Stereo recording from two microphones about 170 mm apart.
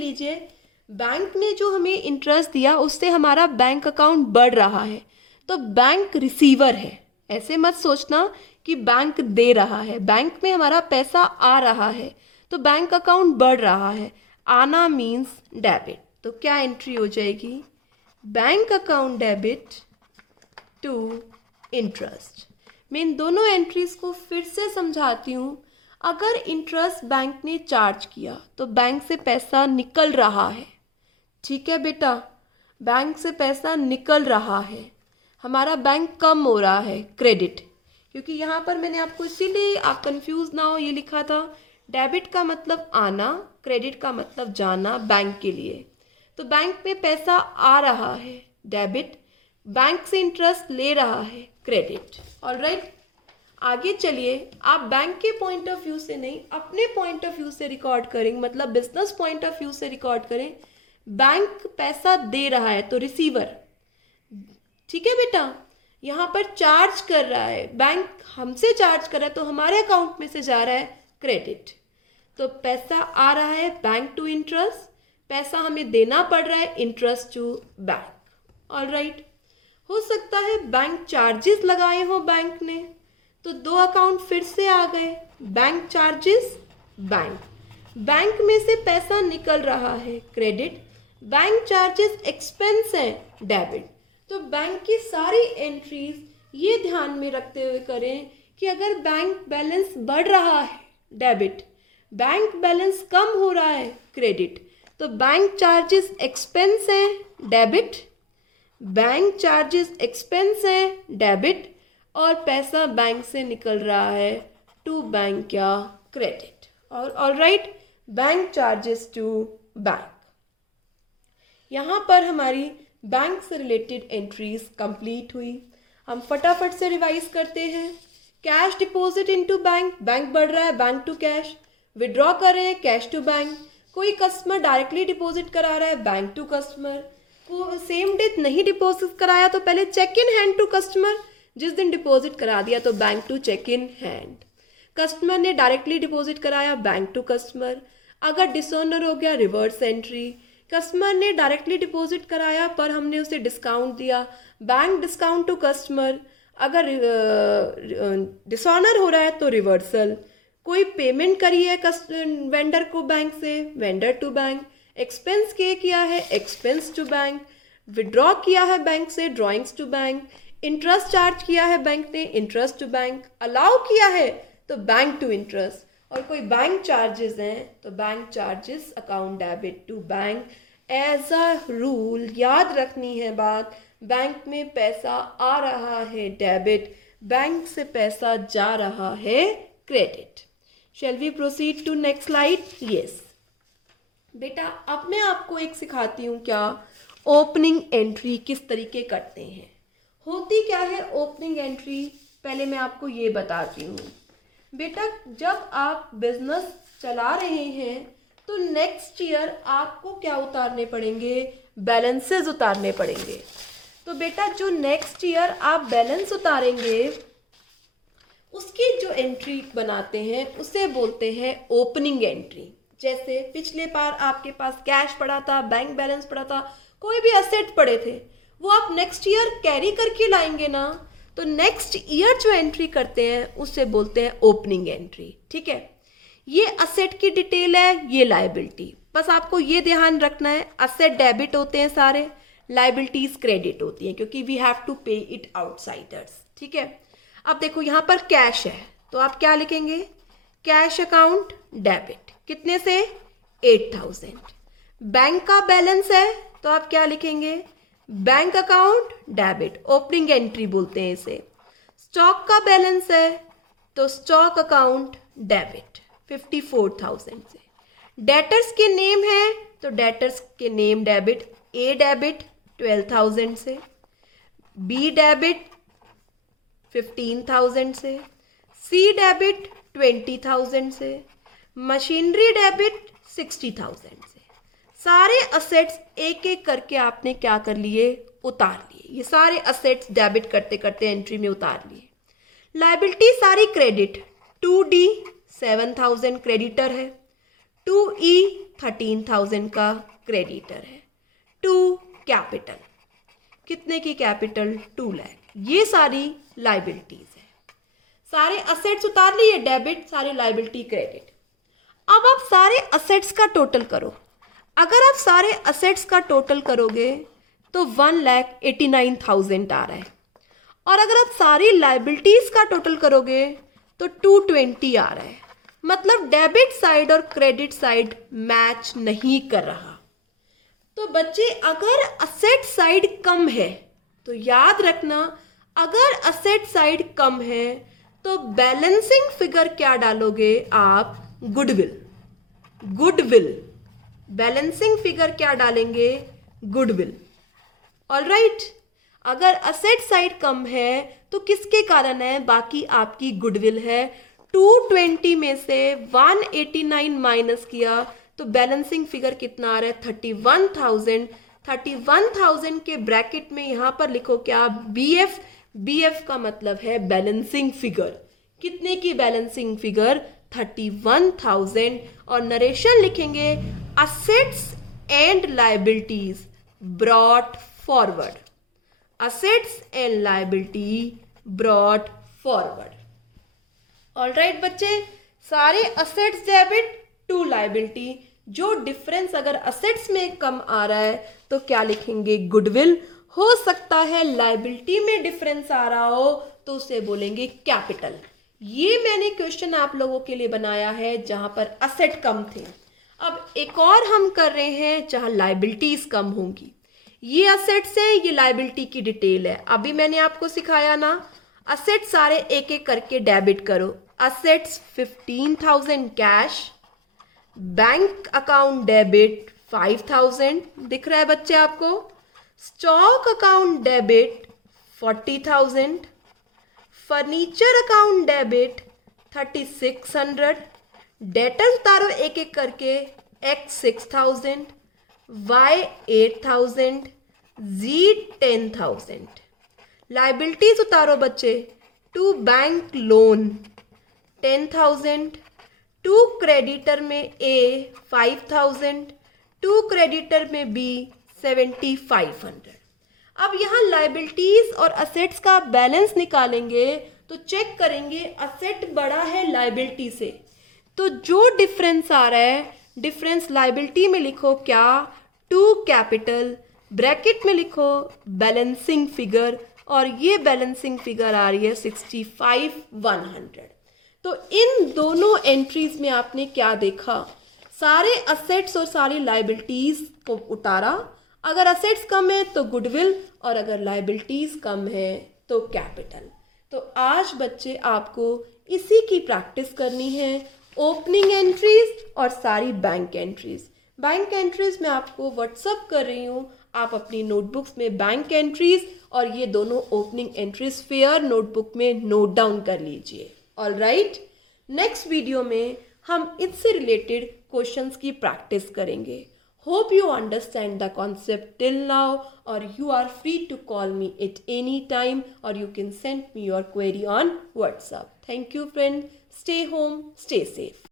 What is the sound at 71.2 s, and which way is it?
A woman's voice, 40° left (ahead or behind).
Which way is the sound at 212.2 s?
10° right (ahead or behind).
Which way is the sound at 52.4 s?
25° left (ahead or behind).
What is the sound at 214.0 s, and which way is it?
Speech, 5° right (ahead or behind).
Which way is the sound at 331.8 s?
50° left (ahead or behind).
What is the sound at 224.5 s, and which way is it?
A woman's voice, 45° left (ahead or behind).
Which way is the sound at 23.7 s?
20° left (ahead or behind).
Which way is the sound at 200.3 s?
30° left (ahead or behind).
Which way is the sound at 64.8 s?
40° left (ahead or behind).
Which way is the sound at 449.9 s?
60° left (ahead or behind).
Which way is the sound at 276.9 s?
60° left (ahead or behind).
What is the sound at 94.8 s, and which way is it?
A woman's voice, 25° left (ahead or behind).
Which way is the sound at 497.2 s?
40° left (ahead or behind).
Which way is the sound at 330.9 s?
35° left (ahead or behind).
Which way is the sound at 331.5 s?
45° left (ahead or behind).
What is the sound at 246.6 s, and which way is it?
A woman's voice, 55° left (ahead or behind).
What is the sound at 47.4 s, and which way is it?
A woman's voice, 40° left (ahead or behind).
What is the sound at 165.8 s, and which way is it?
A woman's voice, 45° left (ahead or behind).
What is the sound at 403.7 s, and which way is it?
A woman's voice, 50° left (ahead or behind).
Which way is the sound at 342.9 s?
60° left (ahead or behind).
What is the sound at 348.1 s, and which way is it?
A woman's voice, 55° left (ahead or behind).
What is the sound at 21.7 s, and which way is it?
A woman's voice, 55° left (ahead or behind).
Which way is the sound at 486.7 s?
40° left (ahead or behind).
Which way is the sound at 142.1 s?
45° left (ahead or behind).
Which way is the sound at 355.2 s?
55° left (ahead or behind).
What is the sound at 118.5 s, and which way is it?
A woman's voice, 15° left (ahead or behind).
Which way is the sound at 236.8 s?
55° left (ahead or behind).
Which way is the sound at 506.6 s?
35° left (ahead or behind).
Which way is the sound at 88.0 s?
40° left (ahead or behind).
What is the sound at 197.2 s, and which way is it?
A woman's voice, 5° left (ahead or behind).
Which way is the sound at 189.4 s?
40° left (ahead or behind).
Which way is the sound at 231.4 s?
55° left (ahead or behind).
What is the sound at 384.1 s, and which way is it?
A woman's voice, 45° left (ahead or behind).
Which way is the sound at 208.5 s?
20° left (ahead or behind).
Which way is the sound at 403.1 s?
40° left (ahead or behind).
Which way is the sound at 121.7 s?
40° left (ahead or behind).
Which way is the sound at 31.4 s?
20° left (ahead or behind).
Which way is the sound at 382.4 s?
45° left (ahead or behind).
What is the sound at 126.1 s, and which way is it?
Speech, centre (ahead or behind).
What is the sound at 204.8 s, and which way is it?
A woman's voice, 5° left (ahead or behind).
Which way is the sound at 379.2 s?
55° left (ahead or behind).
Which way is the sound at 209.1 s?
35° left (ahead or behind).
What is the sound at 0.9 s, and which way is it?
A woman's voice, 30° left (ahead or behind).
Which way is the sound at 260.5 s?
60° left (ahead or behind).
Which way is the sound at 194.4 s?
45° left (ahead or behind).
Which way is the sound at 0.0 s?
30° left (ahead or behind).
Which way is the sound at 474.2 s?
35° left (ahead or behind).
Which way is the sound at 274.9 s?
60° left (ahead or behind).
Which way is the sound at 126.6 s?
25° left (ahead or behind).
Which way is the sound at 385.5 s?
60° left (ahead or behind).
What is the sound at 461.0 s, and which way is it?
A woman's voice, 50° left (ahead or behind).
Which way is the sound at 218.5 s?
40° left (ahead or behind).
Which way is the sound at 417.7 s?
60° left (ahead or behind).